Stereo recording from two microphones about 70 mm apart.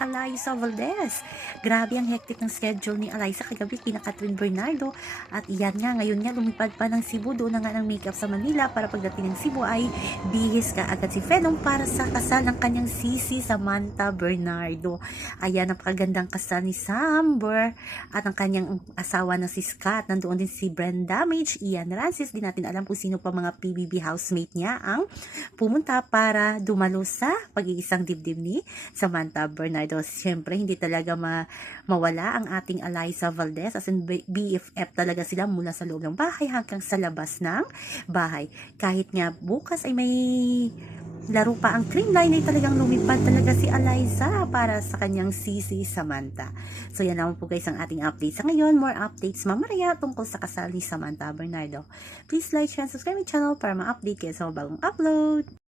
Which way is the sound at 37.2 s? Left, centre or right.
Left.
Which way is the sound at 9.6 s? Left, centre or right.
Left.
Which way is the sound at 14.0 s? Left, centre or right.
Left.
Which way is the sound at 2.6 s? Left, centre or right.
Left.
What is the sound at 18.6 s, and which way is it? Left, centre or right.
A woman's voice, left.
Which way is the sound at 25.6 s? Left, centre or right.
Left.